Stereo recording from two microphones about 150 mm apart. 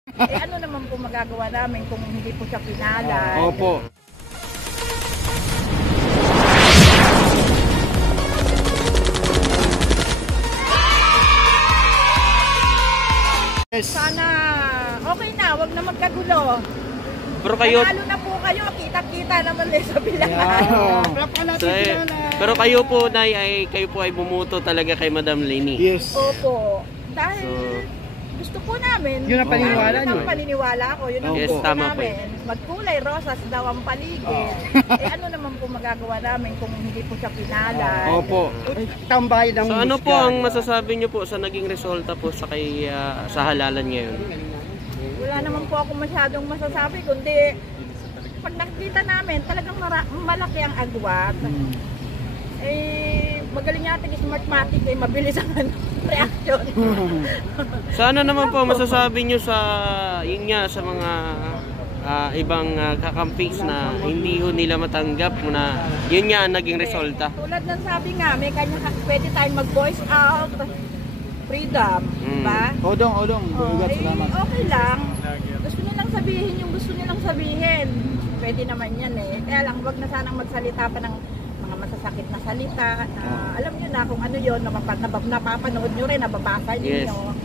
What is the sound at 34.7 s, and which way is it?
Speech, 65° right (ahead or behind).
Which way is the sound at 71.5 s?
20° right (ahead or behind).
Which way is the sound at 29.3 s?
30° left (ahead or behind).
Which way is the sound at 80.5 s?
25° right (ahead or behind).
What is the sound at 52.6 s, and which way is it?
Speech, 25° right (ahead or behind).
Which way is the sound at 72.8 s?
55° right (ahead or behind).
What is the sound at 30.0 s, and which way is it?
Speech, 20° right (ahead or behind).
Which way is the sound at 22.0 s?
25° left (ahead or behind).